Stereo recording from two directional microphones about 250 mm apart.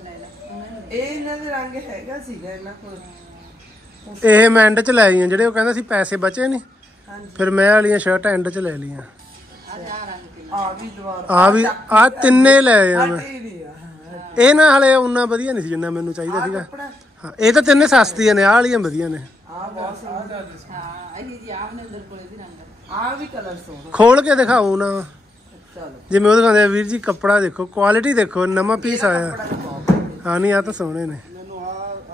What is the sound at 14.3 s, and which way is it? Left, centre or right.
Speech, centre.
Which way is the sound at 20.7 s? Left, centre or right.
Right.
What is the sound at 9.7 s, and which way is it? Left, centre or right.
Music, right.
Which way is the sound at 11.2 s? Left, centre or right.
Centre.